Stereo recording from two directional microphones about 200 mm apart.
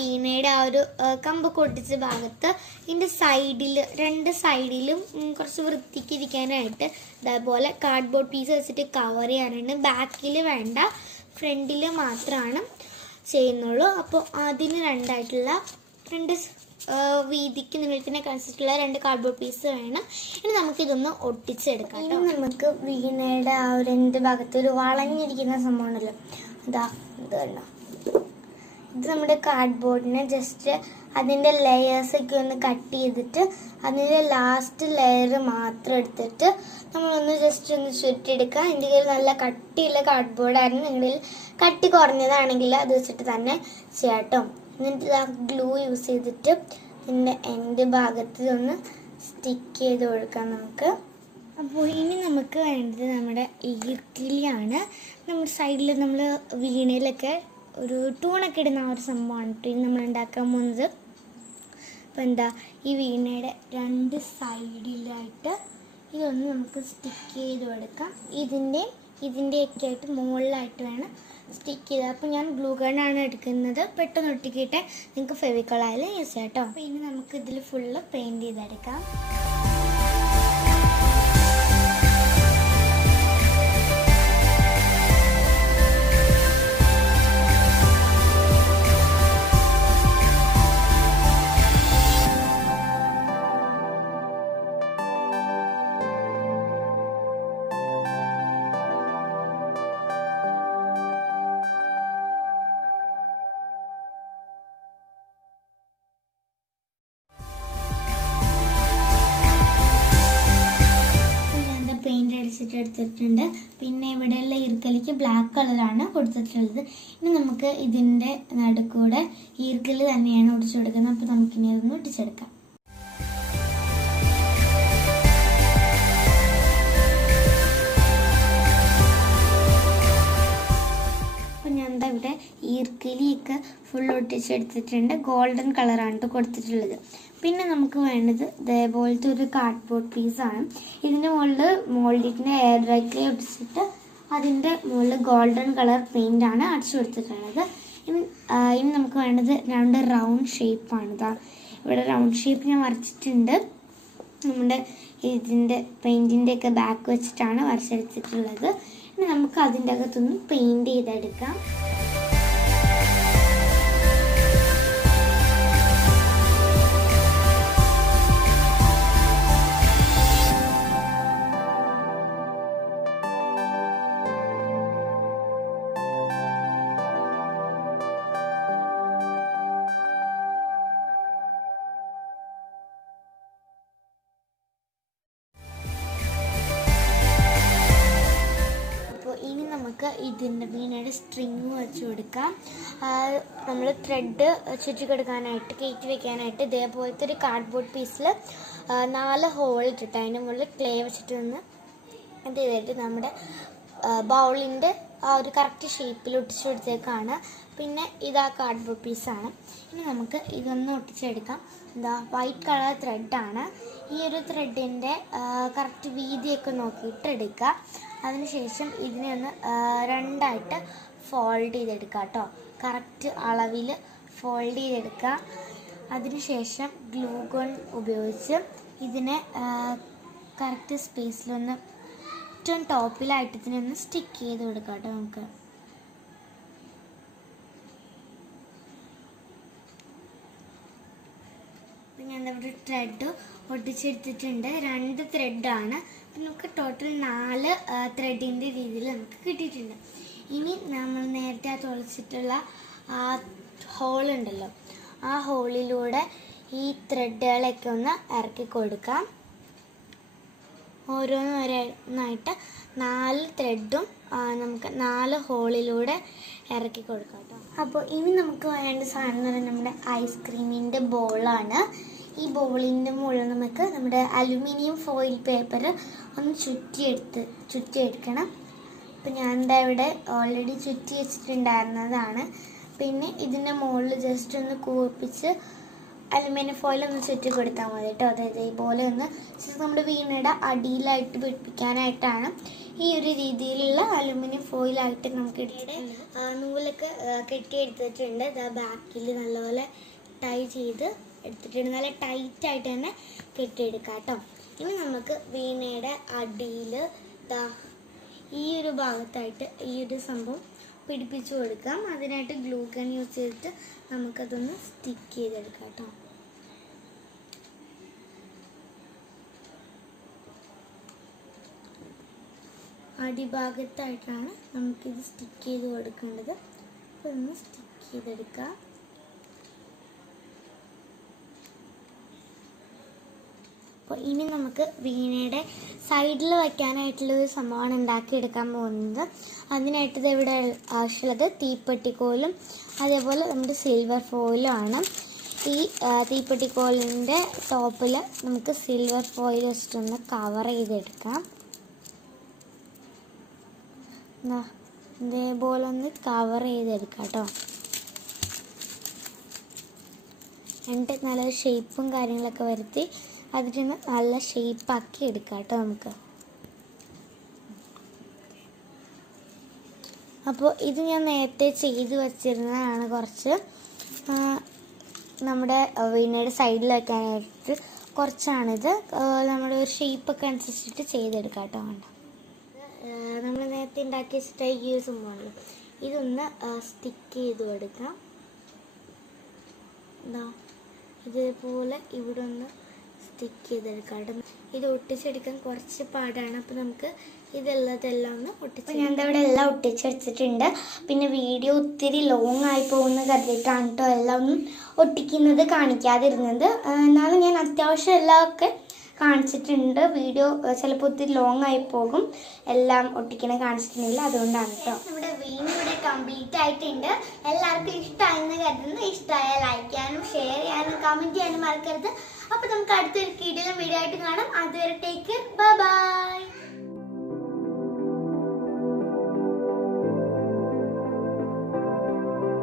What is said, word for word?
വീണയുടെ ആ ഒരു കമ്പ് കൊട്ടിച്ച ഭാഗത്ത് ഇതിൻ്റെ സൈഡിൽ രണ്ട് സൈഡിലും കുറച്ച് വൃത്തിക്ക് ഇരിക്കാനായിട്ട് ഇതേപോലെ കാർഡ്ബോർഡ് പീസ് വെച്ചിട്ട് കവർ ചെയ്യാനാണ്. ബാക്കിൽ വേണ്ട, ഫ്രണ്ടിൽ മാത്രമാണ് ചെയ്യുന്നുള്ളൂ. അപ്പോൾ അതിന് രണ്ടായിട്ടുള്ള രണ്ട് വീതിക്ക് നീളത്തിനെ കൺസിസ്റ്റുള്ള രണ്ട് കാർഡ്ബോർഡ് പീസ് വേണം. ഇനി നമുക്കിതൊന്ന് ഒട്ടിച്ചെടുക്കാം. ഇനി നമുക്ക് വീണയുടെ ആ ഒരു രണ്ട് ഭാഗത്ത് ഒരു വളഞ്ഞിരിക്കുന്ന സംഭവം ഉണ്ടല്ലോ, ഇതാ ഇത് കണ്ടോ, ഇത് നമ്മുടെ കാർഡ്ബോർഡിനെ ജസ്റ്റ് അതിൻ്റെ ലെയേഴ്സൊക്കെ ഒന്ന് കട്ട് ചെയ്തിട്ട് അതിൻ്റെ ലാസ്റ്റ് ലെയർ മാത്രം എടുത്തിട്ട് നമ്മളൊന്ന് ജസ്റ്റ് ഒന്ന് ചുറ്റിയെടുക്കുക. എൻ്റെ കയ്യിൽ നല്ല കട്ടിയുള്ള കാർഡ്ബോർഡായിരുന്നു, നിങ്ങളിൽ കട്ടി കുറഞ്ഞതാണെങ്കിൽ അത് വെച്ചിട്ട് തന്നെ ചെയ്യാം കേട്ടോ. എന്നിട്ട് ആ ഗ്ലൂ യൂസ് ചെയ്തിട്ട് ഇതിൻ്റെ എൻഡ് ഭാഗത്ത് ഒന്ന് സ്റ്റിക്ക് ചെയ്ത് കൊടുക്കാം നമുക്ക്. അപ്പോൾ ഇനി നമുക്ക് വേണ്ടത് നമ്മുടെ ഈർക്കിലിയാണ്. നമ്മുടെ സൈഡിൽ നമ്മൾ വീണയിലൊക്കെ ഒരു ടൂണൊക്കെ ഇടുന്ന ആ ഒരു സംഭവമാണ് കേട്ടോ ഇനി നമ്മൾ ഉണ്ടാക്കാൻ പോകുന്നത്. അപ്പോൾ എന്താ, ഈ വീണയുടെ രണ്ട് സൈഡിലായിട്ട് ഇതൊന്ന് നമുക്ക് സ്റ്റിക്ക് ചെയ്ത് കൊടുക്കാം. ഇതിൻ്റെ ഇതിൻ്റെയൊക്കെ ആയിട്ട് മുകളിലായിട്ട് വേണം സ്റ്റിക്ക് ചെയ്ത്. അപ്പോൾ ഞാൻ ഗ്ലൂ ഗണ്ണാണ് എടുക്കുന്നത്, പെട്ടെന്ന് ഒട്ടിക്കിയിട്ട് നിങ്ങൾക്ക് ഫെവിക്കോളായാലും യൂസ് ചെയ്യാം കേട്ടോ. അപ്പോൾ ഇനി നമുക്ക് ഇതിൽ ഫുള്ള് പെയിൻറ്റ് ചെയ്തെടുക്കാം. എടുത്തിട്ടുണ്ട്. പിന്നെ ഇവിടെയുള്ള ഈർക്കലിക്ക് ബ്ലാക്ക് കളറാണ് കൊടുത്തിട്ടുള്ളത്. ഇനി നമുക്ക് ഇതിൻ്റെ നടുക്കൂടെ ഈർക്കല് തന്നെയാണ് ഒടിച്ചു കൊടുക്കുന്നത്. അപ്പോൾ നമുക്കിനി അതൊന്ന് ഒട്ടിച്ചെടുക്കാം. അപ്പോൾ ഞാൻ എന്താ ഇവിടെ ഈർക്കലിയൊക്കെ ഫുൾ ഒട്ടിച്ചെടുത്തിട്ടുണ്ട്. ഗോൾഡൻ കളറാണ് കൊടുത്തിട്ടുള്ളത്. പിന്നെ നമുക്ക് വേണ്ടത് ഇതേപോലത്തെ ഒരു കാർഡ്ബോർഡ് പീസാണ്. ഇതിൻ്റെ മുകളിൽ മോൾഡിൻ്റെ എയർ ഡ്രൈക്കിൽ ഒട്ടിച്ചിട്ട് അതിൻ്റെ മുകളിൽ ഗോൾഡൻ കളർ പെയിൻ്റാണ് അടിച്ചു കൊടുത്തിട്ടുള്ളത്. ഇനി ഇനി നമുക്ക് വേണ്ടത് രണ്ട് റൗണ്ട് ഷേപ്പാണ്. ഇതാ ഇവിടെ റൗണ്ട് ഷേപ്പ് ഞാൻ വരച്ചിട്ടുണ്ട്. നമ്മുടെ ഇതിൻ്റെ പെയിൻറ്റിൻ്റെ ഒക്കെ ബാക്ക് വെച്ചിട്ടാണ് വരച്ചെടുത്തിട്ടുള്ളത്. ഇനി നമുക്ക് അതിൻ്റെ അകത്തൊന്ന് പെയിൻറ്റ് ചെയ്തെടുക്കാം. ഇതിൻ്റെ വീണയുടെ സ്ട്രിങ് വെച്ച് കൊടുക്കാം. നമ്മൾ ത്രെഡ് ചുറ്റിക്കെടുക്കാനായിട്ട് കയറ്റി വെക്കാനായിട്ട് ഇതേപോലത്തെ ഒരു കാർഡ്ബോർഡ് പീസിൽ നാല് ഹോൾ ഇട്ടിട്ട് അതിൻ്റെ മുകളിൽ ക്ലേ വെച്ചിട്ട് നിന്ന് ഇത് ചെയ്തിട്ട് നമ്മുടെ ബൗളിൻ്റെ ആ ഒരു കറക്റ്റ് ഷേപ്പിൽ ഒട്ടിച്ചു കൊടുത്തേക്കാണ്. പിന്നെ ഇതാ കാർഡ്ബോർഡ് പീസാണ്. ഇനി നമുക്ക് ഇതൊന്ന് ഒട്ടിച്ചെടുക്കാം. എന്താ വൈറ്റ് കളർ ത്രെഡാണ്. ഈ ഒരു ത്രെഡിൻ്റെ കറക്റ്റ് വീതിയൊക്കെ നോക്കിയിട്ട് എടുക്കുക. അതിനുശേഷം ഇതിനെ ഒന്ന് രണ്ടായിട്ട് ഫോൾഡ് ചെയ്തെടുക്കുക കേട്ടോ. കറക്റ്റ് അളവിൽ ഫോൾഡ് ചെയ്തെടുക്കുക. അതിനുശേഷം ഗ്ലൂ ഗൺ ഉപയോഗിച്ച് ഇതിനെ കറക്റ്റ് സ്പേസിലൊന്ന് ഏറ്റവും ടോപ്പിലായിട്ട് ഇതിനെ ഒന്ന് സ്റ്റിക്ക് ചെയ്ത് കൊടുക്കാം കേട്ടോ നമുക്ക്. ഞാനിവിടെ ത്രെഡ് ഒട്ടിച്ചെടുത്തിട്ടുണ്ട്. രണ്ട് ത്രെഡാണ്. നമുക്ക് ടോട്ടൽ നാല് ത്രെഡിൻ്റെ രീതിയിൽ നമുക്ക് കിട്ടിയിട്ടുണ്ട്. ഇനി നമ്മൾ നേരത്തെ ആ തുളച്ചിട്ടുള്ള ആ ഹോളുണ്ടല്ലോ, ആ ഹോളിലൂടെ ഈ ത്രെഡുകളൊക്കെ ഒന്ന് ഇറക്കി കൊടുക്കാം. ഓരോന്നോരോന്നായിട്ട് നാല് ത്രെഡും നമുക്ക് നാല് ഹോളിലൂടെ ഇറക്കി കൊടുക്കാം കേട്ടോ. അപ്പോൾ ഇനി നമുക്ക് വേണ്ട സാധനം എന്ന് പറയുന്നത് നമ്മുടെ ഐസ്ക്രീമിൻ്റെ ബോളാണ്. ഈ ബോളിൻ്റെ മുകളിൽ നമുക്ക് നമ്മുടെ അലുമിനിയം ഫോയിൽ പേപ്പർ ഒന്ന് ചുറ്റിയെടുത്ത് ചുറ്റിയെടുക്കണം. അപ്പോൾ ഞാനിവിടെ ഇവിടെ ഓൾറെഡി ചുറ്റി വെച്ചിട്ടുണ്ടായിരുന്നതാണ്. പിന്നെ ഇതിൻ്റെ മുകളിൽ ജസ്റ്റ് ഒന്ന് കൂർപ്പിച്ച് അലുമിനിയം ഫോയിൽ ഒന്ന് ചുറ്റി കൊടുത്താൽ മതി കേട്ടോ. അതായത് ഇതുപോലെ ഒന്ന് നമ്മുടെ വീണയുടെ അടിയിലായിട്ട് പിടിപ്പിക്കാനായിട്ടാണ് ഈ ഒരു രീതിയിലുള്ള അലുമിനിയം ഫോയിലായിട്ട് നമുക്ക് ഇവിടെ നൂലൊക്കെ കെട്ടിയെടുത്തിട്ടുണ്ട്. ഇതാ ബാക്കിൽ നല്ലപോലെ ടൈ ചെയ്ത് എടുത്തിട്ടുണ്ട്. നല്ല ടൈറ്റായിട്ട് തന്നെ കെട്ടിയെടുക്കാം കേട്ടോ. ഇനി നമുക്ക് വീണയുടെ അടിയിൽ ഇതാ ഈ ഒരു ഭാഗത്തായിട്ട് ഈ ഒരു സംഭവം പിടിപ്പിച്ചു കൊടുക്കാം. അതിനായിട്ട് ഗ്ലൂ ഗൺ യൂസ് ചെയ്തിട്ട് നമുക്കതൊന്ന് സ്റ്റിക്ക് ചെയ്തെടുക്കാം കേട്ടോ. അടിഭാഗത്തായിട്ടാണ് നമുക്കിത് സ്റ്റിക്ക് ചെയ്ത് കൊടുക്കേണ്ടത്. അപ്പോൾ ഒന്ന് സ്റ്റിക്ക് ചെയ്തെടുക്കാം. അപ്പോൾ ഇനി നമുക്ക് വീണയുടെ സൈഡിൽ വയ്ക്കാനായിട്ടുള്ളൊരു സംഭവമാണ് ഉണ്ടാക്കിയെടുക്കാൻ പോകുന്നത്. അതിനായിട്ട് ഇത് ഇവിടെ ആവശ്യമുള്ളത് തീപ്പെട്ടിക്കോലും അതേപോലെ നമ്മുടെ സിൽവർ ഫോയിലും ആണ്. ഈ തീപ്പെട്ടിക്കോലിൻ്റെ ടോപ്പിൽ നമുക്ക് സിൽവർ ഫോയിൽ വെച്ചിട്ടൊന്ന് കവർ ചെയ്തെടുക്കാം. ഇതേപോലെ ഒന്ന് കവർ ചെയ്തെടുക്കാം കേട്ടോ. എന്നിട്ട് നല്ല ഷേപ്പും കാര്യങ്ങളൊക്കെ വരുത്തി അതിന് നല്ല ഷേപ്പാക്കി എടുക്കാം കേട്ടോ നമുക്ക്. അപ്പോൾ ഇത് ഞാൻ നേരത്തെ ചെയ്ത് വച്ചിരുന്നതാണ്. കുറച്ച് നമ്മുടെ വീണയുടെ സൈഡിൽ വയ്ക്കാനായിട്ട് കുറച്ചാണിത്. നമ്മുടെ ഒരു ഷേപ്പൊക്കെ അനുസരിച്ചിട്ട് ചെയ്തെടുക്കാം കേട്ടോ. വേണ്ട നമ്മൾ നേരത്തെ ഉണ്ടാക്കി വെച്ചിട്ട് ഈ ഒരു സംഭവമാണല്ലോ, ഇതൊന്ന് സ്റ്റിക്ക് ചെയ്ത് കൊടുക്കാം. എന്താ ഇതേപോലെ ഇവിടെ ഒന്ന് സ്റ്റിക്ക് ചെയ്തെടുക്കാം കേട്ടോ. ഇത് ഒട്ടിച്ചെടുക്കാൻ കുറച്ച് പാടാണ്. അപ്പോൾ നമുക്ക് ഇതെല്ലാതെല്ലാം ഒന്ന് ഒട്ടിച്ച് ഞാൻ ഇവിടെ എല്ലാം ഒട്ടിച്ചെടുത്തിട്ടുണ്ട്. പിന്നെ വീഡിയോ ഒത്തിരി ലോങ് ആയി പോകുന്ന കരുതിയിട്ടാണ് കേട്ടോ എല്ലാം ഒന്നും ഒട്ടിക്കുന്നത് കാണിക്കാതിരുന്നത്. എന്നാലും ഞാൻ അത്യാവശ്യം എല്ലാമൊക്കെ കാണിച്ചിട്ടുണ്ട്. വീഡിയോ ചിലപ്പോൾ ഒത്തിരി ലോങ് ആയി പോകും എല്ലാം ഒട്ടിക്കണ കാണിച്ചിട്ടുണ്ടെങ്കിൽ, അതുകൊണ്ടാണ് കേട്ടോ. നമ്മുടെ വീഡിയോ ഇവിടെ കംപ്ലീറ്റ് ആയിട്ടുണ്ട്. എല്ലാവർക്കും ഇഷ്ടമായെന്ന് കരുതുന്നു. ഇഷ്ടമായാൽ ലൈക്ക് ചെയ്യാനും ഷെയർ ചെയ്യാനും കമൻറ്റ് ചെയ്യാനും മറക്കരുത്. അപ്പോൾ നമുക്ക് അടുത്തൊരു കിടിലൻ വീഡിയോ ആയിട്ട് കാണാം. അതുവരെ ടേക്ക് കെയർ, ബൈ ബൈ.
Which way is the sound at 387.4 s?
30° left (ahead or behind).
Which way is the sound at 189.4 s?
15° right (ahead or behind).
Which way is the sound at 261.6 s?
25° right (ahead or behind).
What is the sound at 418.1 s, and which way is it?
A woman's voice, 5° left (ahead or behind).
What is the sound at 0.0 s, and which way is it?
Speech, 35° right (ahead or behind).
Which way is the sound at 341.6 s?
20° right (ahead or behind).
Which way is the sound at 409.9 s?
Centre (ahead or behind).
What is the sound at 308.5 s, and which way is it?
A woman's voice, 30° left (ahead or behind).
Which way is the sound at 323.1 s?
25° left (ahead or behind).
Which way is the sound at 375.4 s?
15° right (ahead or behind).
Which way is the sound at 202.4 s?
25° right (ahead or behind).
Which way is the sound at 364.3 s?
20° right (ahead or behind).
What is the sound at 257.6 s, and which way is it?
Speech, 20° right (ahead or behind).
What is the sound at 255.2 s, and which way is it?
A woman's voice, 10° right (ahead or behind).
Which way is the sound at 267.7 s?
10° right (ahead or behind).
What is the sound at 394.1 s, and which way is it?
A woman's voice, 35° left (ahead or behind).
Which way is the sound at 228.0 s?
15° right (ahead or behind).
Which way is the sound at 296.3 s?
35° left (ahead or behind).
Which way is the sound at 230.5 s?
15° right (ahead or behind).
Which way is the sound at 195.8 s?
25° right (ahead or behind).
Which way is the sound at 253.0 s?
35° right (ahead or behind).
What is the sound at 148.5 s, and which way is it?
A woman's voice, 5° right (ahead or behind).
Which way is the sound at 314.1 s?
35° left (ahead or behind).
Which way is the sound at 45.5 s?
20° right (ahead or behind).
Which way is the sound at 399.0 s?
Centre (ahead or behind).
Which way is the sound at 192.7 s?
15° right (ahead or behind).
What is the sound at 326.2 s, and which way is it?
A woman's voice, 20° left (ahead or behind).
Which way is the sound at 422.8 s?
5° left (ahead or behind).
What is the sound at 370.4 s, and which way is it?
A child's voice, 20° right (ahead or behind).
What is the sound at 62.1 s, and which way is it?
A woman's voice, 40° right (ahead or behind).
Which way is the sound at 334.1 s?
25° right (ahead or behind).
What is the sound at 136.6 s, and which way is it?
A child's voice, centre (ahead or behind).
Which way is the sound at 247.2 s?
40° right (ahead or behind).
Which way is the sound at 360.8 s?
25° right (ahead or behind).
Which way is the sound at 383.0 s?
40° left (ahead or behind).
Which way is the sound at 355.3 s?
20° right (ahead or behind).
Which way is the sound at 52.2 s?
35° right (ahead or behind).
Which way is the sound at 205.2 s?
15° right (ahead or behind).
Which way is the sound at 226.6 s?
15° right (ahead or behind).